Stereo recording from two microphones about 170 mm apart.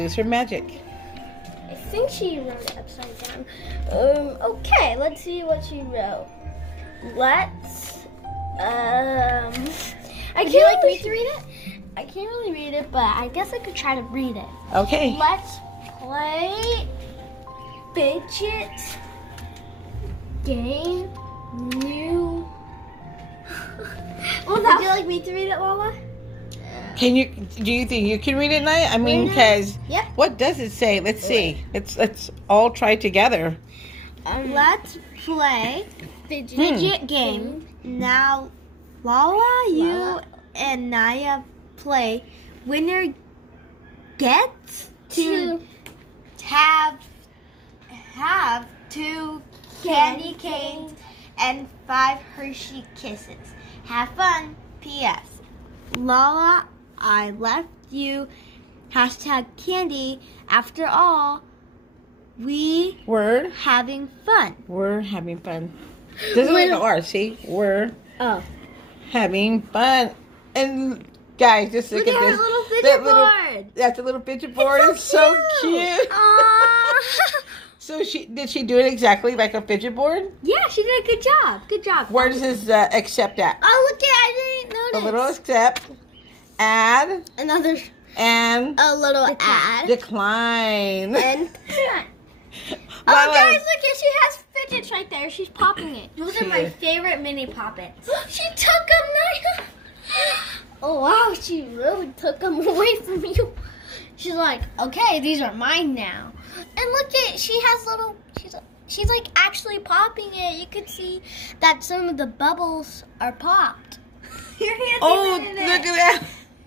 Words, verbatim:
Use her magic. I think she wrote it upside down. Um, okay, let's see what she wrote. Let's, um... I Would you like me to read it? I can't really read it, but I guess I could try to read it. Okay. Let's play Fidget Game New... Would you like me to read it, Lola? Can you? Do you think you can read it, Nia? I mean, because yep. What does it say? Let's see. Let's let's all try together. Um, let's play Fidget hmm. Game. Now, Lola, you Lola. and Nia play. Winner gets to have have two candy canes and five Hershey Kisses. Have fun. P S Lola, I left you hashtag candy. After all, we were having fun. We're having fun. Doesn't like an R, see? We're oh. having fun. And guys, just look, look at, at this. Little fidget that board. Little, that's a little fidget board. It's so it's cute. So cute. So she did she do it exactly like a fidget board? Yeah, she did a good job. Good job. Where does this uh, accept at? Oh, look at I didn't notice. A little accept. Add. Another. And. A little decline. add. Decline. And. Oh, guys, look at she has fidgets right there. She's popping it. Those are my favorite mini poppets. She took them, Nia. Oh, wow. She really took them away from you. She's like, okay, these are mine now. And look at, she has little, she's she's like actually popping it. You can see that some of the bubbles are popped. Your hands oh, look at that.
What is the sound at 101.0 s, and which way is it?
A woman's voice, 55° left (ahead or behind).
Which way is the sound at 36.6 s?
30° right (ahead or behind).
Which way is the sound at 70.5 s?
5° right (ahead or behind).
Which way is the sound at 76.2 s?
90° left.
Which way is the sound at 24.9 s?
40° right (ahead or behind).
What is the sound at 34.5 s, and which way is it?
A child's voice, 35° right (ahead or behind).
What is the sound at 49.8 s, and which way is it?
A child's voice, centre (ahead or behind).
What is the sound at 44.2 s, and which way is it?
A woman's voice, 50° right (ahead or behind).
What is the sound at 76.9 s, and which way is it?
Wail, 75° left (ahead or behind).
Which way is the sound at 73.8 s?
5° right (ahead or behind).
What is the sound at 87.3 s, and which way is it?
A child's voice, 70° left (ahead or behind).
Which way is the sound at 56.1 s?
35° right (ahead or behind).